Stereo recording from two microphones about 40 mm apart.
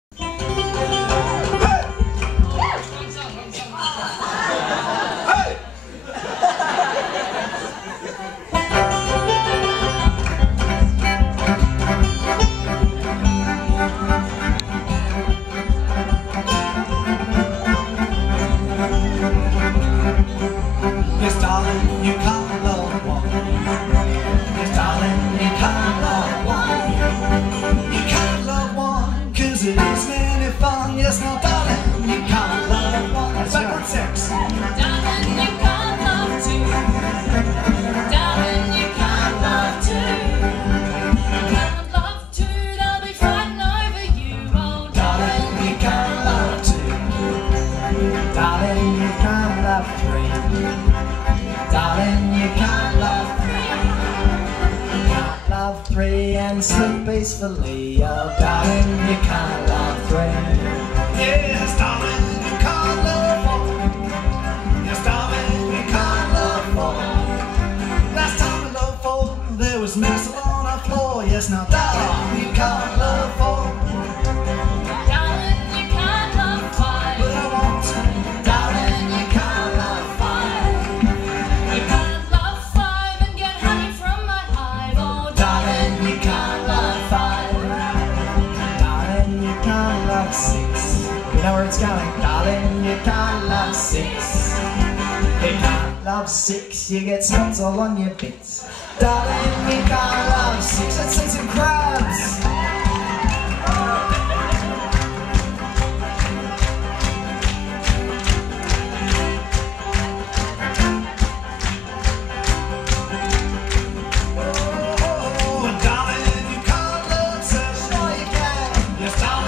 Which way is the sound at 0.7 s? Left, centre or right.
Left.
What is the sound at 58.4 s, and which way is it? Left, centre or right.
Music, left.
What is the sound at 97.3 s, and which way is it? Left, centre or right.
Music, left.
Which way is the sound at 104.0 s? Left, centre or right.
Centre.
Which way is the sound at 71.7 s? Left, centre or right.
Left.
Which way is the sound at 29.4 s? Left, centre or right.
Left.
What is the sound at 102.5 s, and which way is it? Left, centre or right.
Music, centre.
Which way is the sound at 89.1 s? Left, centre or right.
Left.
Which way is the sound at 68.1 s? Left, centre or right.
Left.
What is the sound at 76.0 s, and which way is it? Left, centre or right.
Music, left.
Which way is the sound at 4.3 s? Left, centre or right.
Centre.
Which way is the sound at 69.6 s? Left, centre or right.
Left.